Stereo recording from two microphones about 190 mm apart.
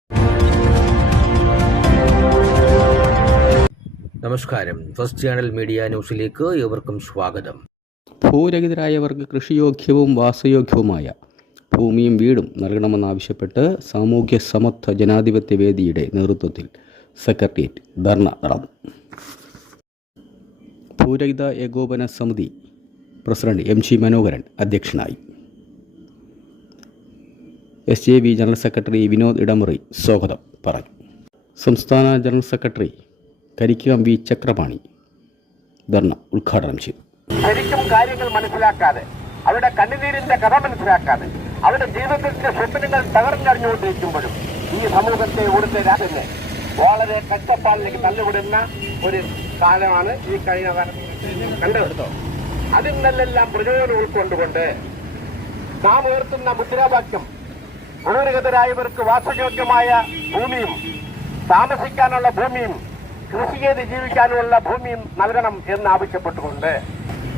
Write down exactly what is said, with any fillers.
നമസ്കാരം. First channel media ന്യൂസിലേക്ക് ഏവർക്കും സ്വാഗതം. ഭൂരഹിതരായവർക്ക് കൃഷിയോഗ്യവും വാസയോഗ്യവുമായ ഭൂമിയും വീടും നൽകണമെന്നാവശ്യപ്പെട്ട് സാമൂഹ്യ സമത്വ ജനാധിപത്യ വേദിയുടെ നേതൃത്വത്തിൽ സെക്രട്ടേറിയറ്റ് ധർണ നടന്നു. ഭൂരഹിത ഏകോപന സമിതി പ്രസിഡന്റ് എം ജി മനോഹരൻ അധ്യക്ഷനായി. S J V general secretary Vinod Edamuri സ്വാഗതം പറഞ്ഞു. സംസ്ഥാന general secretary Karikkam V Chakrapani ധർണ ഉദ്ഘാടനം ചെയ്തു. ശരിക്കും കാര്യങ്ങൾ മനസ്സിലാക്കാതെ, അവരുടെ കണ്ണുനീരിന്റെ കഥ മനസ്സിലാക്കാതെ, അവരുടെ ജീവിതത്തിന്റെ സ്വപ്നങ്ങൾ തകർന്നറിഞ്ഞുകൊണ്ടിരിക്കുമ്പോഴും ഈ സമൂഹത്തെ ഇവിടുത്തെ രാജ്യത്തെ വളരെ കഷ്ടപ്പാടിലേക്ക് തള്ളിവിടുന്ന ഒരു കാലമാണ് ഈ കഴിഞ്ഞ കാലം കണ്ടെടുത്തോ. അതിൽ നിന്നെല്ലാം പ്രചോദനം ഉൾക്കൊണ്ടുകൊണ്ട് നാം ഉയർത്തുന്ന മുദ്രാവാക്യം ഭൂരഹിതരായവർക്ക് വാസയോഗ്യമായ ഭൂമിയും താമസിക്കാനുള്ള ഭൂമിയും കൃഷി ചെയ്ത് ജീവിക്കാനുള്ള ഭൂമിയും നൽകണം എന്നാവശ്യപ്പെട്ടുകൊണ്ട്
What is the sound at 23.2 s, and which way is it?
Speech, 35° left (ahead or behind).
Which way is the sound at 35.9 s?
40° left (ahead or behind).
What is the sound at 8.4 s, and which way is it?
Speech, 30° left (ahead or behind).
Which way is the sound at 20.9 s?
35° left (ahead or behind).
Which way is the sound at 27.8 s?
40° left (ahead or behind).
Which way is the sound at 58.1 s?
15° right (ahead or behind).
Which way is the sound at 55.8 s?
40° right (ahead or behind).